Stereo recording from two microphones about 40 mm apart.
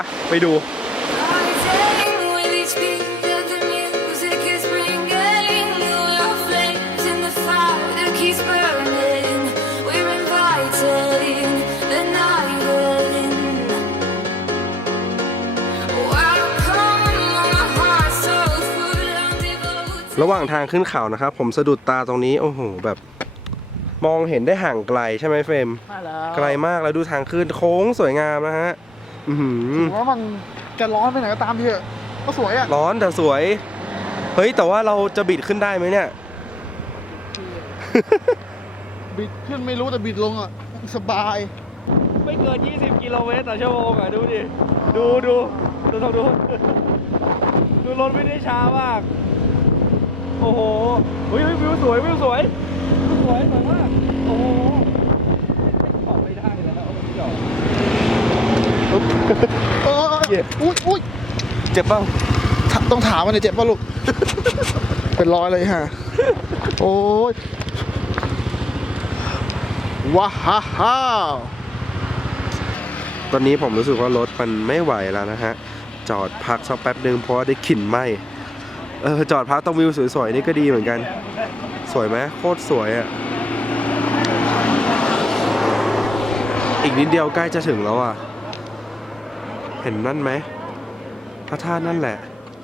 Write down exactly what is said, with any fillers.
ไปดูระหว่างทางขึ้นเขานะครับผมสะดุดตาตรงนี้โอ้โหแบบมองเห็นได้ห่างไกลใช่ไหมเฟรมไกลมากแล้วดูทางขึ้นโค้งสวยงามนะฮะถือว่ามันจะร้อนไปไหนก็ตามเถอะก็สวยอะร้อนแต่สวยเฮ้ยแต่ว่าเราจะบิดขึ้นได้ไหมเนี่ยบิดขึ้นไม่รู้แต่บิดลงอ่ะสบายไม่เกินยี่สิบกิโลเมตรต่อชั่วโมงอ่ะดูดิดูดูดูทางดูดูรถไม่ได้ช้ามากโอ้โหเฮ้ยวิวสวยวิวสวยวิวสวยสวยมากโอ้โหขอไม่ได้แล้วนะพี่ดอกอุ้ยอุ้ยเจ็บป่ะต้องถามมันเลยเจ็บป่ะลูกเป็นรอยเลยฮะโอ้ยว้าฮ่าฮ่าตอนนี้ผมรู้สึกว่ารถมันไม่ไหวแล้วนะฮะจอดพักสักแป๊บนึงเพราะได้กลิ่นไหม้เออจอดพักตรงวิวสวยๆนี่ก็ดีเหมือนกันสวยไหมโคตรสวยอ่ะอีกนิดเดียวใกล้จะถึงแล้วอ่ะเห็นนั่นไหมพระธาตุนั่นแหละ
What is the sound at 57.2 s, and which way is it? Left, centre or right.
Vehicle, left.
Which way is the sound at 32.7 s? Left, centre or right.
Centre.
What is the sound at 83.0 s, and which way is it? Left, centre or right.
Vehicle, left.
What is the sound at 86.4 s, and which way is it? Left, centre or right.
Vehicle, left.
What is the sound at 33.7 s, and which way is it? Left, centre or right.
Vehicle, right.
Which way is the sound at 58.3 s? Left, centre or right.
Centre.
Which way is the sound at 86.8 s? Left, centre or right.
Centre.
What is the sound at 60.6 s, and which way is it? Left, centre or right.
Speech, left.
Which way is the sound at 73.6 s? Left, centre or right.
Left.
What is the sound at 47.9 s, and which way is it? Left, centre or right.
Speech, left.